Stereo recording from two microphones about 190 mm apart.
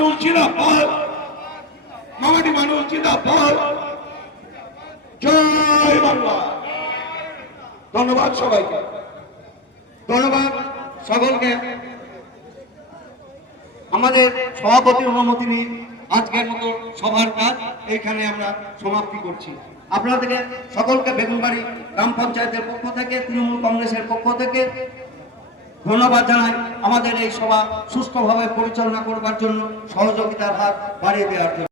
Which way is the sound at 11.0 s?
50° left (ahead or behind).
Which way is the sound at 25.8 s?
30° left (ahead or behind).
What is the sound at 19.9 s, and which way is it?
A man's voice, centre (ahead or behind).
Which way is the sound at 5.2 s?
50° left (ahead or behind).